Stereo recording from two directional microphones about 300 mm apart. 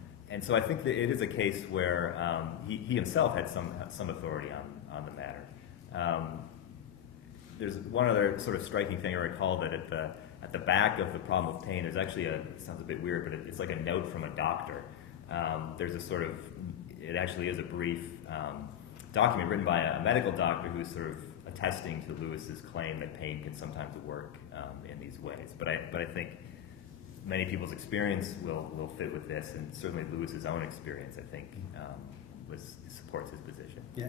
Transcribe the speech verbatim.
And so I think that it is a case where um, he, he himself had some, some authority on, on the matter. Um, there's one other sort of striking thing I recall, that at the, at the back of the problem of pain, there's actually a, it sounds a bit weird, but it, it's like a note from a doctor. Um, there's a sort of, it actually is a brief um, document written by a, a medical doctor who's sort of attesting to Lewis's claim that pain can sometimes work um, in these ways. But I, but I think many people's experience will, will fit with this, and certainly Lewis's own experience, I think, um, was, supports his position. Yeah.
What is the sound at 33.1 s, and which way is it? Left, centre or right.
Speech, left.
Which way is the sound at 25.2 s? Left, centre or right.
Left.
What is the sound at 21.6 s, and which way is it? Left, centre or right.
Speech, left.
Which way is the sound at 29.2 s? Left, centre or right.
Left.